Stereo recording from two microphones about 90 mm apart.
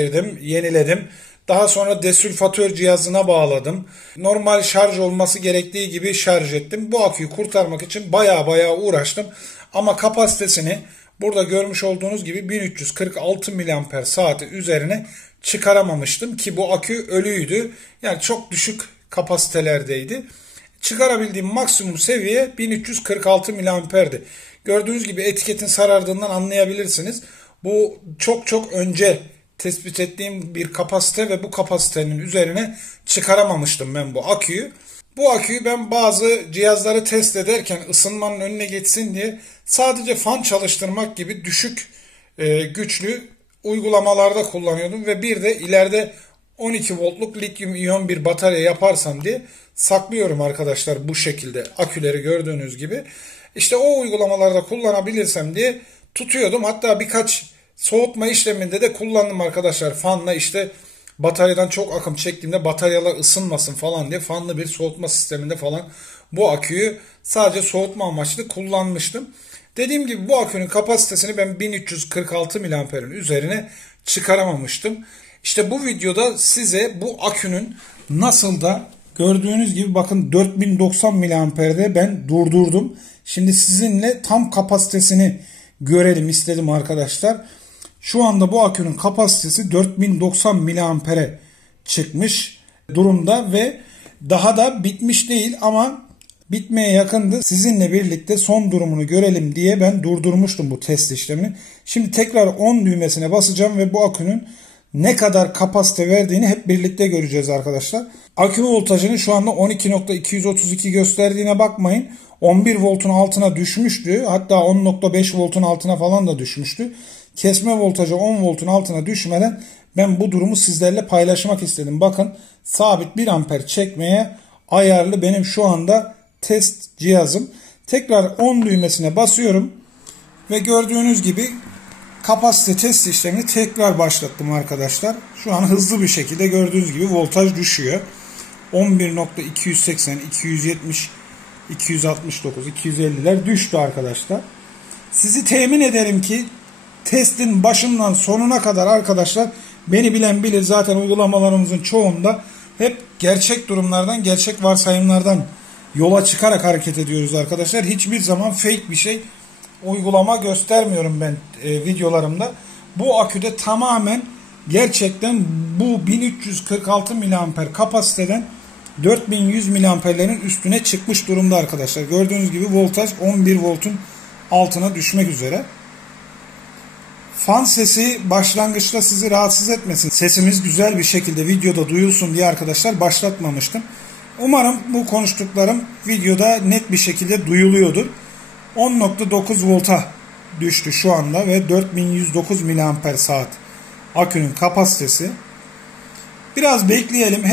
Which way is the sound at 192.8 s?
15° left (ahead or behind).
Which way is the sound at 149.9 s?
5° left (ahead or behind).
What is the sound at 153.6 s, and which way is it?
Speech, 10° left (ahead or behind).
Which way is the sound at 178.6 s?
10° left (ahead or behind).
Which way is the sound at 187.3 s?
15° left (ahead or behind).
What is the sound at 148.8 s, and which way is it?
Speech, 40° right (ahead or behind).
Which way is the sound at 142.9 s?
20° left (ahead or behind).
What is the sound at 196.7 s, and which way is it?
Music, 10° left (ahead or behind).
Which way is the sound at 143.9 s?
5° left (ahead or behind).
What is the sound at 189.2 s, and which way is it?
Music, 15° left (ahead or behind).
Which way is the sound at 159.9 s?
15° left (ahead or behind).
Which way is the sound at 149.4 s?
30° right (ahead or behind).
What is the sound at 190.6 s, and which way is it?
Speech, 35° right (ahead or behind).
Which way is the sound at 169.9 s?
10° left (ahead or behind).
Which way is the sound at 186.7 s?
30° right (ahead or behind).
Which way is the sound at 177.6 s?
50° left (ahead or behind).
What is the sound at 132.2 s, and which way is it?
A man's voice, 5° right (ahead or behind).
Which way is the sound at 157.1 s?
15° left (ahead or behind).